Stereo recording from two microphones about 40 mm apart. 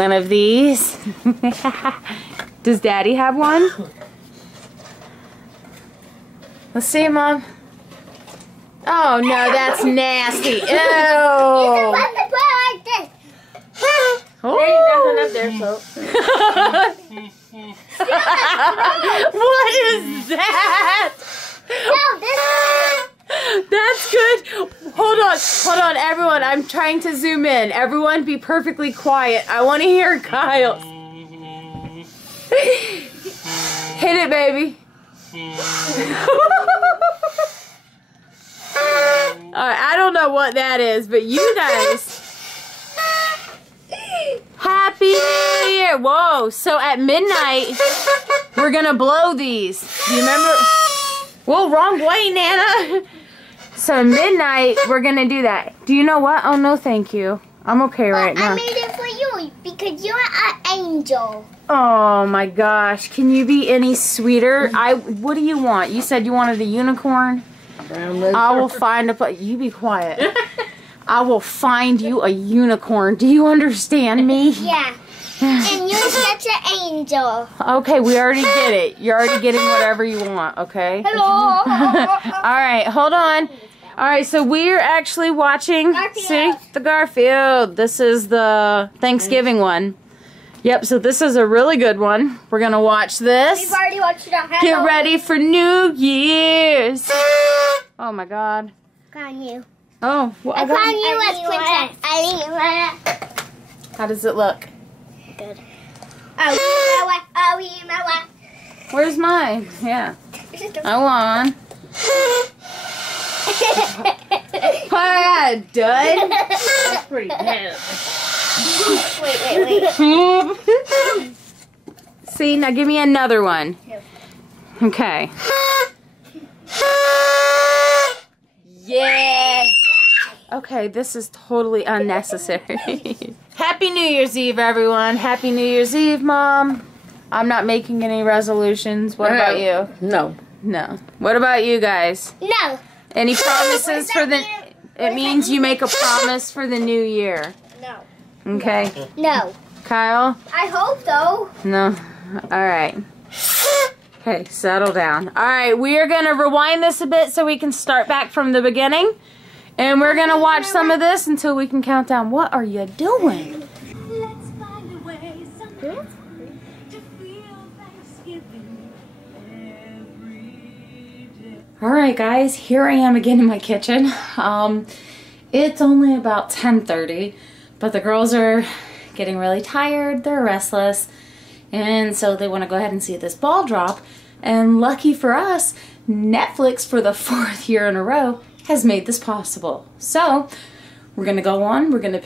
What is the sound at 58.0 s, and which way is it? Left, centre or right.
A child's voice, centre.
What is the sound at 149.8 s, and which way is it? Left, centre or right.
Speech, centre.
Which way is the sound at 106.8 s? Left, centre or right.
Centre.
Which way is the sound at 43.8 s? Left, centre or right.
Centre.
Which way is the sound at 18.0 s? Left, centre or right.
Centre.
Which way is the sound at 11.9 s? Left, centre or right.
Right.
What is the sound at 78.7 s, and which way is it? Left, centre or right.
A woman's voice, centre.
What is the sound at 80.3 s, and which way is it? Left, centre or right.
A woman's voice, centre.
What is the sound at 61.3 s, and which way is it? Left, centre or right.
Speech, centre.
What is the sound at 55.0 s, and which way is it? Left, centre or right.
Speech, left.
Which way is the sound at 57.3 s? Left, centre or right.
Centre.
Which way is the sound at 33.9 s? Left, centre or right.
Centre.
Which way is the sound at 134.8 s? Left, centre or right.
Left.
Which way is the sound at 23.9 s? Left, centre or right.
Left.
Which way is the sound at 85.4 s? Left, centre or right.
Centre.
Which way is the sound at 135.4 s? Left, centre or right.
Centre.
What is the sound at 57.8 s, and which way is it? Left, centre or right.
Speech, centre.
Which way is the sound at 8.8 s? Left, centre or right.
Centre.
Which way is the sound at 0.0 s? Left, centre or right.
Centre.